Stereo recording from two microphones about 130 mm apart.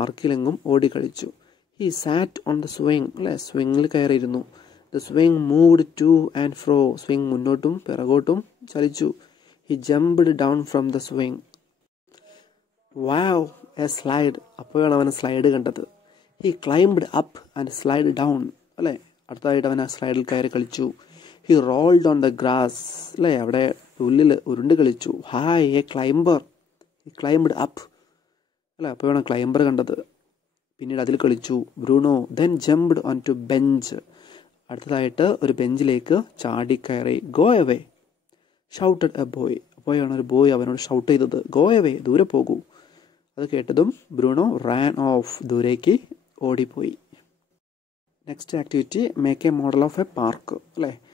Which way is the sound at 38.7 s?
35° left (ahead or behind).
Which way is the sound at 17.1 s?
35° left (ahead or behind).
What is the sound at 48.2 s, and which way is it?
Speech, 35° left (ahead or behind).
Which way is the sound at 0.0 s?
35° left (ahead or behind).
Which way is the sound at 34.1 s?
35° left (ahead or behind).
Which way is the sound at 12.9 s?
35° left (ahead or behind).